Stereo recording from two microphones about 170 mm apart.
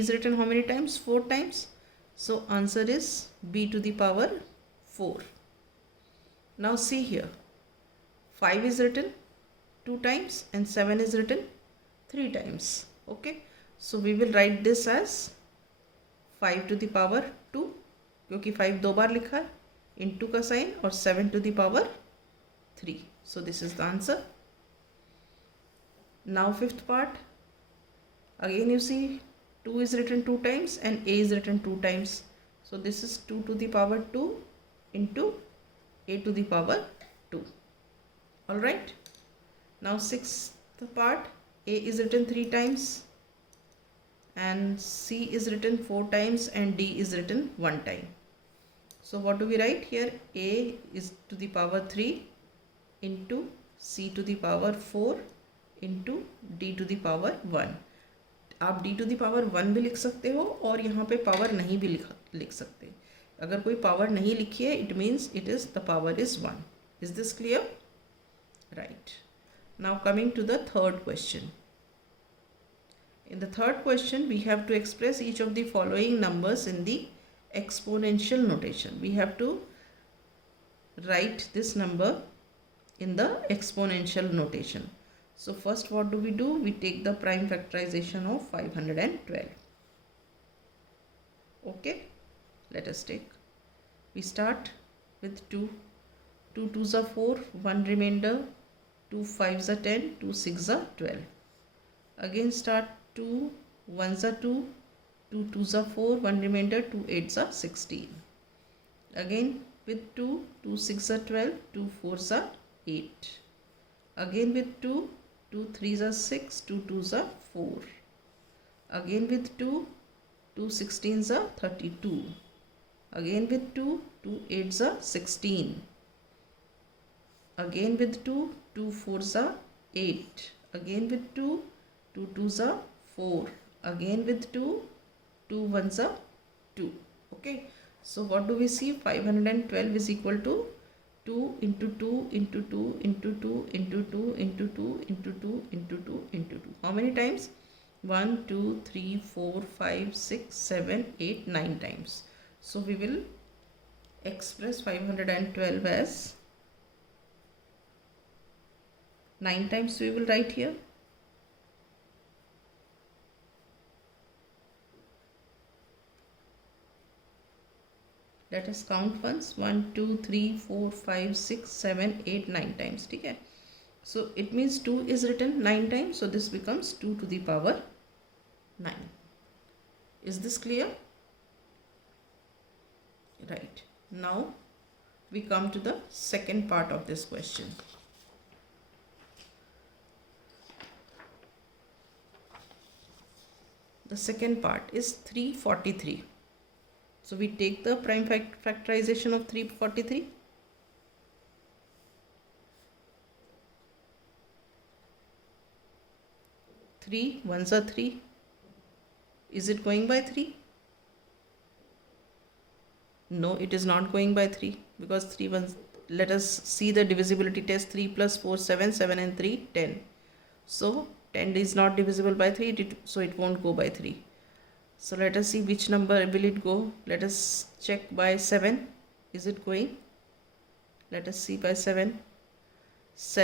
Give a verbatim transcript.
is written how many times? four times. So answer is b to the power four. Now see here, five is written two times and seven is written three times. Okay, so we will write this as five to the power two, क्योंकि five दो बार लिखा है, into का sign, और seven to the power three. So this is the answer. Now fifth part. Again you see two is written two times and a is written two times. So this is two to the power two into a to the power two. Alright. Now sixth part. A is written three times and C is written four times and D is written one time. So what do we write here? A is to the power three into C to the power four into D to the power one. आप D to the power one भी लिख सकते हो और यहाँ पे power नहीं भी लिख लिख सकते. अगर कोई पावर नहीं लिखी है, it means it is the power is one. Is this clear? Right. Now coming to the third question. In the third question, we have to express each of the following numbers in the exponential notation. We have to write this number in the exponential notation. So first what do we do? We take the prime factorization of five hundred twelve. Okay, let us take. We start with two. two twos are four, one remainder, two fives are ten, two sixes are twelve. Again start two, ones are two, two twos are four, one remainder, two eights are sixteen. Again with two, two sixes are twelve, two fours are eight. Again with two, two threes are six, two twos are four. Again with two, two sixteens are thirty-two. Again with two, two eights are sixteen. Again with two, two fours are eight. Again with two, two twos are four. Again with two, two ones are two. Okay, so what do we see? five hundred twelve is equal to two into two into two into two into two into two into two into two into two. How many times? one, two, three, four, five, six, seven, eight, nine times. So we will express five hundred twelve as nine times. We will write here. Let us count once. one, two, three, four, five, six, seven, eight, nine times. Okay. So it means two is written nine times. So this becomes two to the power nine. Is this clear? Right. Now we come to the second part of this question. The second part is three forty-three. So we take the prime factorization of three forty-three. three ones are three. Is it going by three? No, it is not going by three because three ones. Let us see the divisibility test. three plus four, seven, seven and three, ten. So ten is not divisible by three, it, so it won't go by three. So let us see which number will it go. Let us check by seven. Is it going? Let us see by seven. seven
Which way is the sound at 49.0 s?
70° right (ahead or behind).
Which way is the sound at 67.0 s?
90° right.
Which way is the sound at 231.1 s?
70° right (ahead or behind).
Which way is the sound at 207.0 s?
65° right (ahead or behind).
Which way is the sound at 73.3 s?
80° right.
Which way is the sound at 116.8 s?
70° right (ahead or behind).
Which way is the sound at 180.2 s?
90° right.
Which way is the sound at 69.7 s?
75° right (ahead or behind).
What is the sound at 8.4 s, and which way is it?
Speech, 75° right (ahead or behind).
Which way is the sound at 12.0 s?
90° right.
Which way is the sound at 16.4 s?
75° right (ahead or behind).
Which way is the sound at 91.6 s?
70° right (ahead or behind).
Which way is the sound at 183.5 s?
85° right.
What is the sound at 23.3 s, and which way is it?
Speech, 85° right.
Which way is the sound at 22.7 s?
75° right (ahead or behind).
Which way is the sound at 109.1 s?
70° right (ahead or behind).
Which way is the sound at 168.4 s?
70° right (ahead or behind).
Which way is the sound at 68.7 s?
85° right.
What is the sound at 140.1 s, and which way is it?
Speech, 75° right (ahead or behind).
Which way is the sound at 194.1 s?
90° right.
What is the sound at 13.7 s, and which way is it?
Speech, 75° right (ahead or behind).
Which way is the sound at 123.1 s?
70° right (ahead or behind).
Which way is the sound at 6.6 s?
80° right.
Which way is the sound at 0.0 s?
75° right (ahead or behind).